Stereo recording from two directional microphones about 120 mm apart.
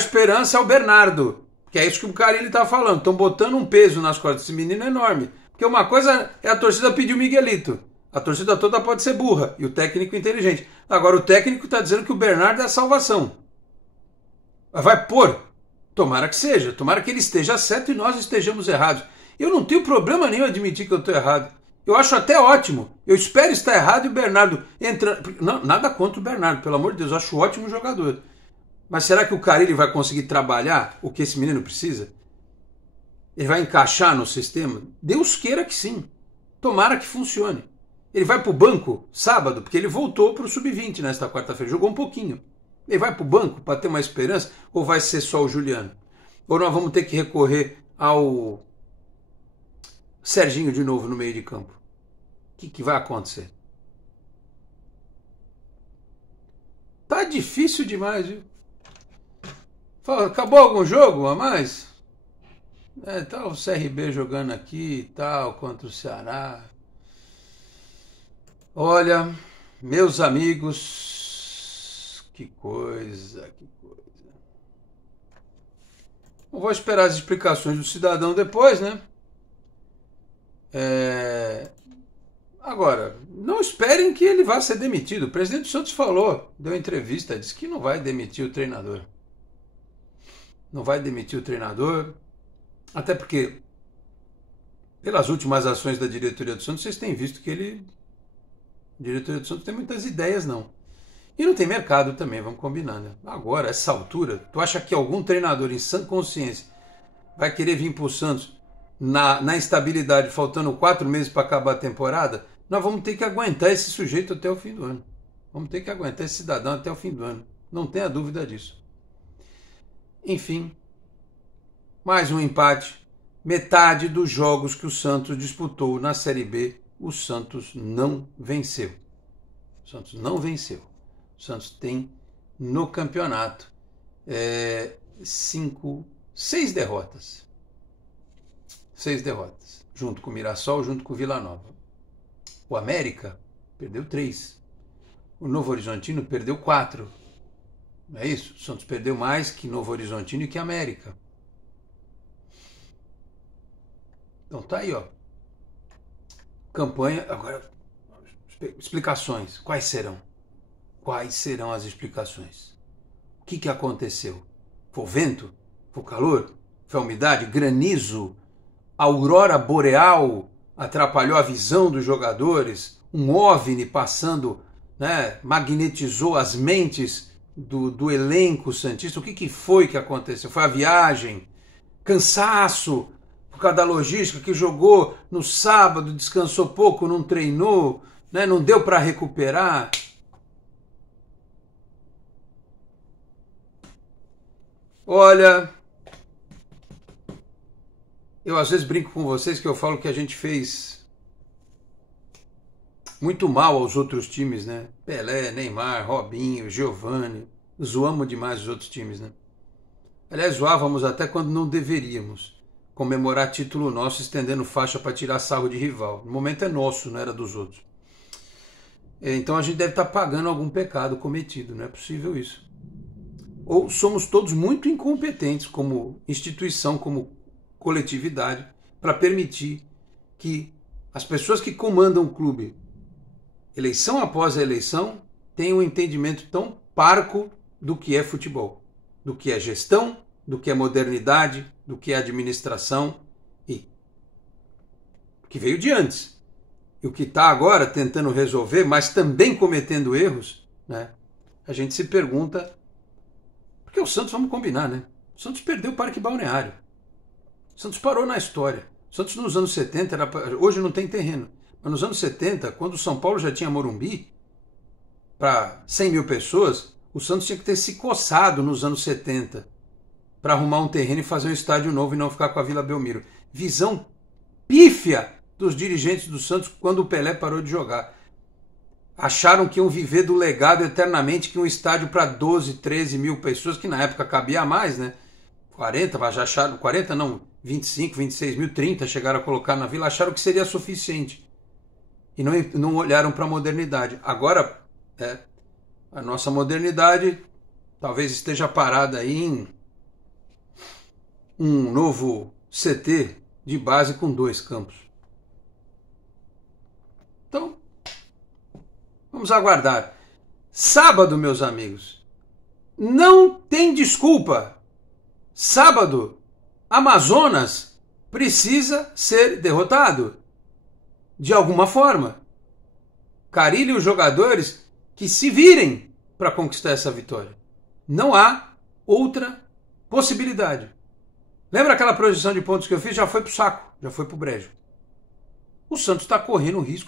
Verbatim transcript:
esperança é o Bernardo, que é isso que o Carille tá falando. Estão botando um peso nas costas desse menino enorme. Porque uma coisa é a torcida pedir o Miguelito. A torcida toda pode ser burra e o técnico inteligente. Agora o técnico está dizendo que o Bernardo é a salvação. Vai pôr? Tomara que seja. Tomara que ele esteja certo e nós estejamos errados. Eu não tenho problema nenhum em admitir que eu estou errado. Eu acho até ótimo. Eu espero estar errado e o Bernardo entra... Não, nada contra o Bernardo, pelo amor de Deus. Eu acho ótimo jogador. Mas será que o Carille vai conseguir trabalhar o que esse menino precisa? Ele vai encaixar no sistema? Deus queira que sim. Tomara que funcione. Ele vai para o banco sábado, porque ele voltou para o sub vinte nesta quarta-feira. Jogou um pouquinho. Ele vai para o banco para ter uma esperança? Ou vai ser só o Juliano? Ou nós vamos ter que recorrer ao Serginho de novo no meio de campo? O que, que vai acontecer? Tá difícil demais, viu? Acabou algum jogo a mais? É, tá o C R B jogando aqui e tal, contra o Ceará. Olha, meus amigos, que coisa, que coisa. Eu vou esperar as explicações do cidadão depois, né? É... Agora, não esperem que ele vá ser demitido. O presidente do Santos falou, deu entrevista, disse que não vai demitir o treinador. Não vai demitir o treinador, até porque, pelas últimas ações da diretoria do Santos, vocês têm visto que ele, a diretoria do Santos tem muitas ideias, não. E não tem mercado também, vamos combinar, né? Agora, essa altura, tu acha que algum treinador em sã consciência vai querer vir para o Santos na, na instabilidade, faltando quatro meses para acabar a temporada? Nós vamos ter que aguentar esse sujeito até o fim do ano. Vamos ter que aguentar esse cidadão até o fim do ano. Não tenha dúvida disso. Enfim, mais um empate. Metade dos jogos que o Santos disputou na Série B, o Santos não venceu. O Santos não venceu. O Santos tem no campeonato é, cinco, seis derrotas. Seis derrotas. Junto com o Mirassol, junto com o Vila Nova. O América perdeu três. O Novo Horizontino perdeu quatro. Não é isso? O Santos perdeu mais que Novo Horizontino e que América. Então tá aí, ó. Campanha. Agora, explicações. Quais serão? Quais serão as explicações? O que, que aconteceu? Foi o vento? Foi o calor? Foi a umidade? Granizo? A aurora boreal atrapalhou a visão dos jogadores? Um OVNI passando, né, magnetizou as mentes Do, do elenco santista? O que, que foi que aconteceu? Foi a viagem? cansaço por causa da logística, que jogou no sábado, descansou pouco, não treinou, né? Não deu para recuperar. Olha, eu às vezes brinco com vocês que eu falo que a gente fez muito mal aos outros times, né? Pelé, Neymar, Robinho, Giovani, zoamos demais os outros times, né? Aliás, zoávamos até quando não deveríamos comemorar título nosso, estendendo faixa para tirar sarro de rival. No momento é nosso, não era dos outros. Então a gente deve estar pagando algum pecado cometido, não é possível isso. Ou somos todos muito incompetentes como instituição, como coletividade, para permitir que as pessoas que comandam o clube, eleição após a eleição, tenham um entendimento tão parco do que é futebol, do que é gestão, do que é modernidade, do que é administração, e que veio de antes. E o que está agora tentando resolver, mas também cometendo erros, né? A gente se pergunta, porque o Santos, vamos combinar, né? O Santos perdeu o Parque Balneário. O Santos parou na história. O Santos nos anos setenta, era, hoje não tem terreno, mas nos anos setenta, quando o São Paulo já tinha Morumbi, para cem mil pessoas, o Santos tinha que ter se coçado nos anos setenta para arrumar um terreno e fazer um estádio novo e não ficar com a Vila Belmiro. Visão pífia dos dirigentes do Santos quando o Pelé parou de jogar. Acharam que iam viver do legado eternamente, que um estádio para doze, treze mil pessoas, que na época cabia mais, né? quarenta, mas já acharam, quarenta não, vinte e cinco, vinte e seis mil, trinta chegaram a colocar na Vila, acharam que seria suficiente. E não, não olharam para a modernidade. Agora, é, a nossa modernidade talvez esteja parada aí em um novo C T de base com dois campos. Então, vamos aguardar. Sábado, meus amigos, não tem desculpa. Sábado, Amazonas precisa ser derrotado. De alguma forma. Carille e os jogadores que se virem para conquistar essa vitória. Não há outra possibilidade. Lembra aquela projeção de pontos que eu fiz? Já foi pro saco, já foi pro brejo. O Santos está correndo risco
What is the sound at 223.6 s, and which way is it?
Speech, 15° right (ahead or behind).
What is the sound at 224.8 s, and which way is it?
Speech, 15° right (ahead or behind).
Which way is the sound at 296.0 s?
15° right (ahead or behind).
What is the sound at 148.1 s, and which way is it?
Speech, 5° right (ahead or behind).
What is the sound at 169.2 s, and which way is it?
Speech, 15° right (ahead or behind).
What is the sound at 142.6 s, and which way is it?
Speech, 5° right (ahead or behind).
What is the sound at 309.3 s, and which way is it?
A man's voice, 10° right (ahead or behind).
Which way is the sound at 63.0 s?
10° right (ahead or behind).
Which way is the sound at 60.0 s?
15° right (ahead or behind).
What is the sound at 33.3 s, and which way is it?
Speech, 15° right (ahead or behind).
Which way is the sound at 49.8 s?
15° right (ahead or behind).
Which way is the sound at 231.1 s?
10° right (ahead or behind).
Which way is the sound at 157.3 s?
15° right (ahead or behind).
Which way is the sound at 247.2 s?
15° right (ahead or behind).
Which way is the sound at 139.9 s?
10° right (ahead or behind).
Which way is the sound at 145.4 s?
5° right (ahead or behind).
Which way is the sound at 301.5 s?
5° right (ahead or behind).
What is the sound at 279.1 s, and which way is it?
A man's voice, 15° right (ahead or behind).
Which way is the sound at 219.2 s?
Centre (ahead or behind).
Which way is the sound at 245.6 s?
15° right (ahead or behind).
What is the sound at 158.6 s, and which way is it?
Speech, 15° right (ahead or behind).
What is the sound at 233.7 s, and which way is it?
Speech, 5° right (ahead or behind).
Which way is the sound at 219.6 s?
15° right (ahead or behind).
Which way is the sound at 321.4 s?
15° right (ahead or behind).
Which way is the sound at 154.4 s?
5° right (ahead or behind).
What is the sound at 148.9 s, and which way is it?
Speech, 15° right (ahead or behind).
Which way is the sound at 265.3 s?
15° right (ahead or behind).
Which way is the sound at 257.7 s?
15° right (ahead or behind).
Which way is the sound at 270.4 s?
15° right (ahead or behind).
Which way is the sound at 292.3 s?
15° right (ahead or behind).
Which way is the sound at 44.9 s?
15° right (ahead or behind).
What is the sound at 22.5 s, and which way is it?
Speech, 15° right (ahead or behind).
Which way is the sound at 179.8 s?
15° right (ahead or behind).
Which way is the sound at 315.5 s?
15° right (ahead or behind).